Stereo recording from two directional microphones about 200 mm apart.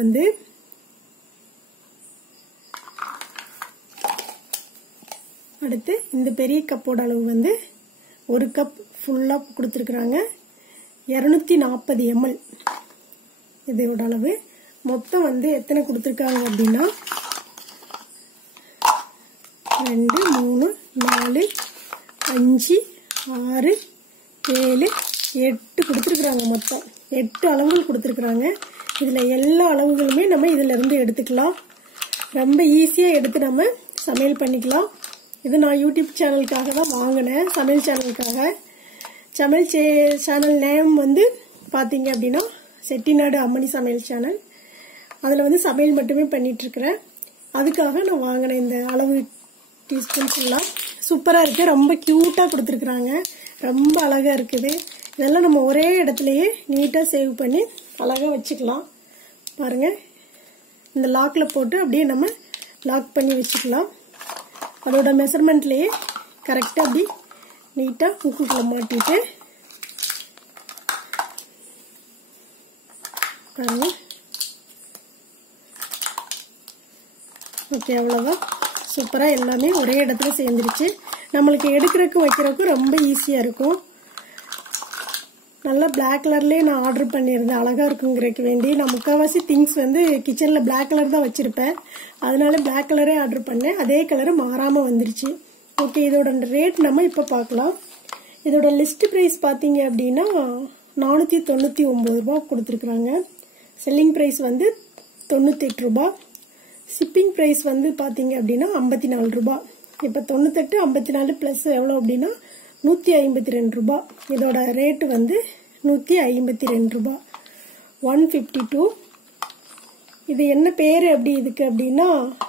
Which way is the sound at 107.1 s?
40° right (ahead or behind).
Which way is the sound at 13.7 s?
40° right (ahead or behind).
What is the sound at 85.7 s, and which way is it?
Speech, 40° right (ahead or behind).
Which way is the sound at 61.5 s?
40° right (ahead or behind).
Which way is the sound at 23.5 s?
45° right (ahead or behind).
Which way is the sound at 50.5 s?
40° right (ahead or behind).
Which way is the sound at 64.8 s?
40° right (ahead or behind).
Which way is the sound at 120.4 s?
40° right (ahead or behind).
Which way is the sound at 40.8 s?
35° right (ahead or behind).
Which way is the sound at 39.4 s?
40° right (ahead or behind).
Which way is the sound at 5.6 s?
40° right (ahead or behind).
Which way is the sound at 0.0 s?
40° right (ahead or behind).